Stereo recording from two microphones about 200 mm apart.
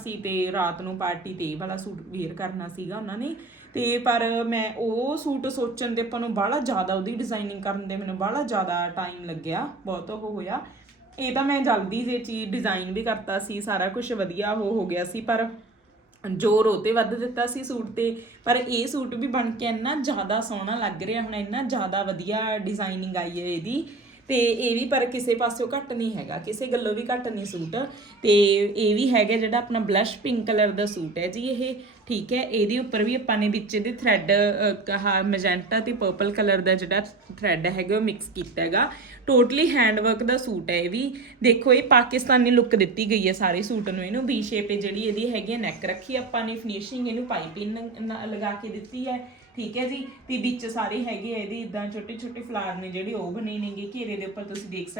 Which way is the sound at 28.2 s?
25° right (ahead or behind).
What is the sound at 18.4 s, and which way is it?
A woman's voice, 15° right (ahead or behind).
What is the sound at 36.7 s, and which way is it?
A woman's voice, 55° right (ahead or behind).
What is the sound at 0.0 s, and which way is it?
Speech, 10° right (ahead or behind).